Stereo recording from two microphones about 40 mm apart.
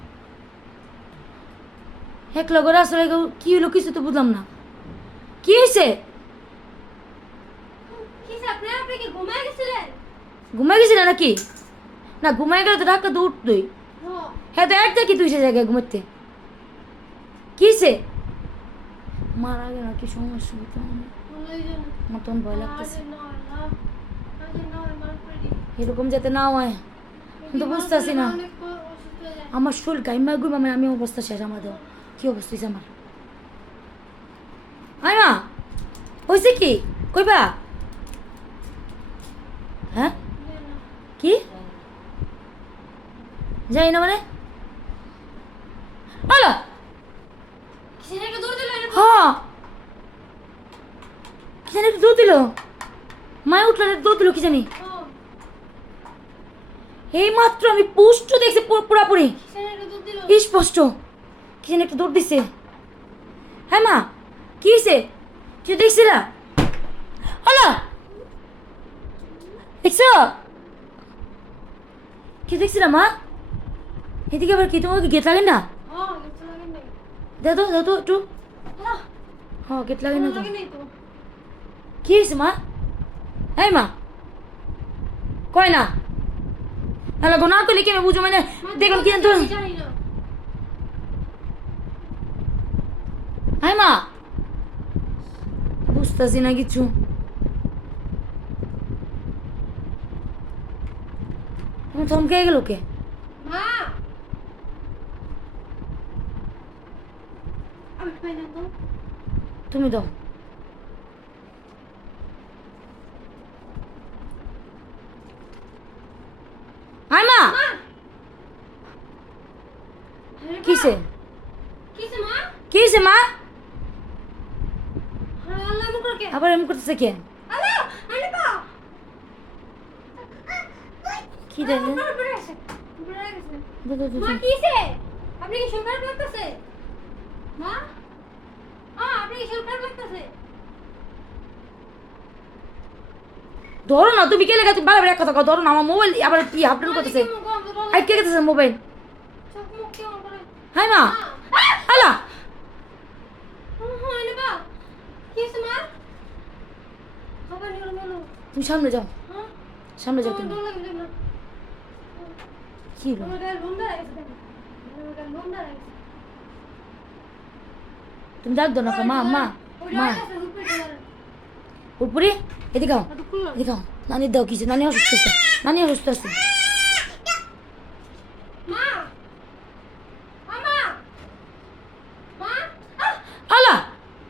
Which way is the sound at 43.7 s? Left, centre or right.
Right.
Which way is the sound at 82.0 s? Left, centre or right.
Right.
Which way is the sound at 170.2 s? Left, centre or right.
Left.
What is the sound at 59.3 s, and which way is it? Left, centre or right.
Speech, left.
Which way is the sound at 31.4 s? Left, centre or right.
Right.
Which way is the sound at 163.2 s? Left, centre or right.
Left.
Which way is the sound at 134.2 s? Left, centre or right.
Left.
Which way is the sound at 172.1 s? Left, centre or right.
Right.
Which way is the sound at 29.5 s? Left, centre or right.
Right.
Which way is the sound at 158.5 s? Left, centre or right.
Right.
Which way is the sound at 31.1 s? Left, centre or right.
Right.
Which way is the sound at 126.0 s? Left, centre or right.
Left.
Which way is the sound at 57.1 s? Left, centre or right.
Right.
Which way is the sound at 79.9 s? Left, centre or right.
Right.